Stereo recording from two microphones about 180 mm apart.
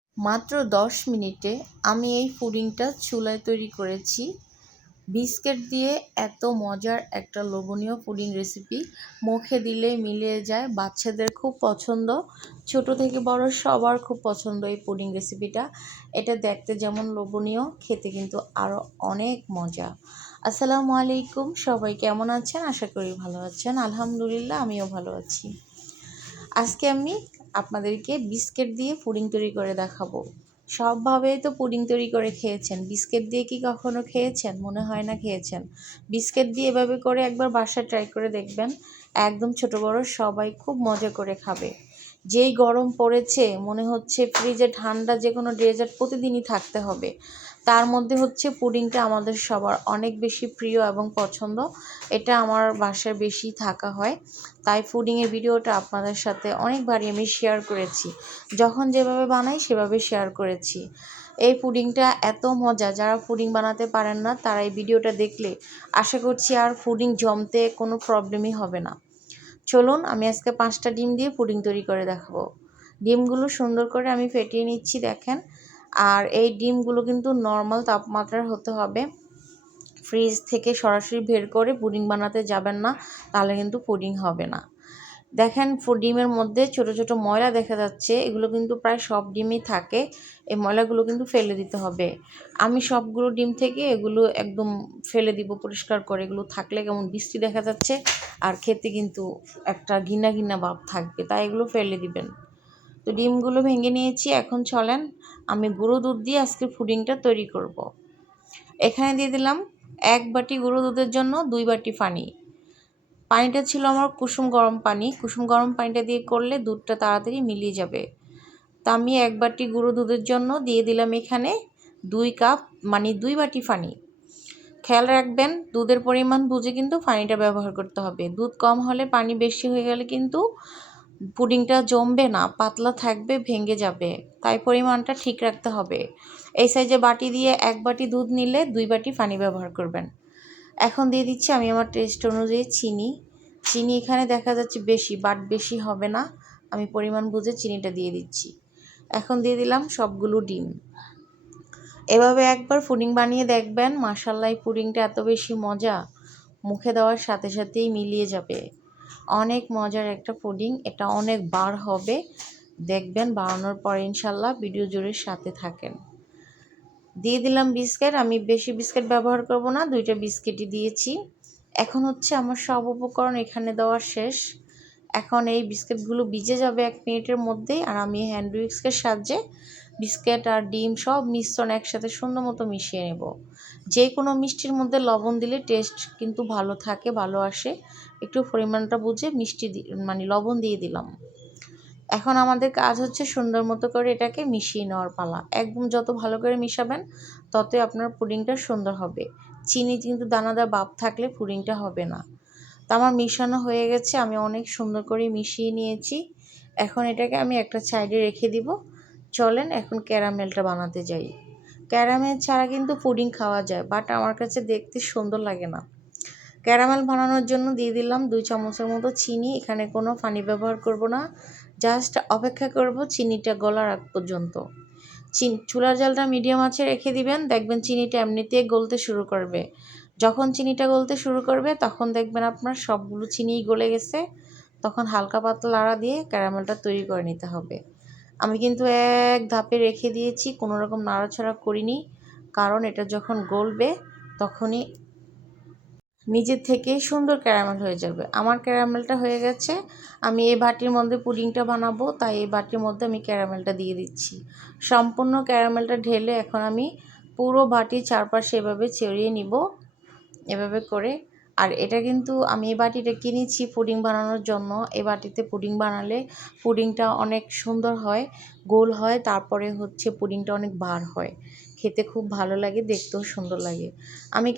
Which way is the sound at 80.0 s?
10° right (ahead or behind).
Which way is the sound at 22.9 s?
15° right (ahead or behind).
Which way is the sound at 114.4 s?
5° right (ahead or behind).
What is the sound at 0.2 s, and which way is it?
A woman's voice, 15° right (ahead or behind).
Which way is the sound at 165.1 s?
5° right (ahead or behind).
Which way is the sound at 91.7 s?
10° right (ahead or behind).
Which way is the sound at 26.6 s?
20° right (ahead or behind).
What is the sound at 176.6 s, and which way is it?
A woman's voice, 10° right (ahead or behind).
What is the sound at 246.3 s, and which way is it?
A woman's voice, 15° right (ahead or behind).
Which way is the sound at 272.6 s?
45° right (ahead or behind).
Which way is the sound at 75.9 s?
15° right (ahead or behind).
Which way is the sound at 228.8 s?
5° right (ahead or behind).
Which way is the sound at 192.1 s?
5° right (ahead or behind).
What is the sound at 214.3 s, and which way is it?
A woman's voice, 10° left (ahead or behind).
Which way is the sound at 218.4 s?
5° right (ahead or behind).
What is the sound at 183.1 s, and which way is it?
Speech, 5° right (ahead or behind).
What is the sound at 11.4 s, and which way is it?
A woman's voice, 30° right (ahead or behind).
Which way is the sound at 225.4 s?
40° right (ahead or behind).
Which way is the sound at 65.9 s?
10° right (ahead or behind).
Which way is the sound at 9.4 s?
20° right (ahead or behind).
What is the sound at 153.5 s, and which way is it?
A woman's voice, 10° right (ahead or behind).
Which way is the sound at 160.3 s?
10° right (ahead or behind).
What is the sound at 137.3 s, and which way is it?
Speech, 10° right (ahead or behind).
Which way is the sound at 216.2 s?
40° right (ahead or behind).